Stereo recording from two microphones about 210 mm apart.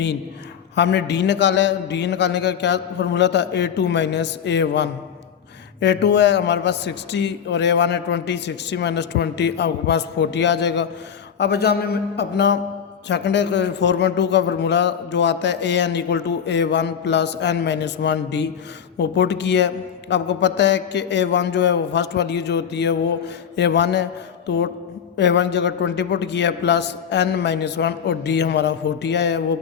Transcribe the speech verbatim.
Mean हमने D निकाला है, डी निकालने का क्या फार्मूला था, ए to minus A one. A to है हमारे पास सिक्सटी और ए वन है ट्वेंटी, सिक्सटी माइनस ट्वेंटी आपके पास फोर्टी आ जाएगा। अब जो हमें अपना सेकंड फोर पॉइंट टू का फार्मूला जो आता है A N equal to A one plus N minus one D वो पुट किया है। आपको पता है कि ए वन जो है वो फर्स्ट वैल्यू जो होती है वो ए वन है, तो ए वन की जगह ट्वेंटी पुट किया है प्लस एन माइनस वन और डी हमारा फोर्टी आया है वो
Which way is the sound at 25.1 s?
55° left (ahead or behind).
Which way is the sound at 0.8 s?
55° left (ahead or behind).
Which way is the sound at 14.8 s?
55° left (ahead or behind).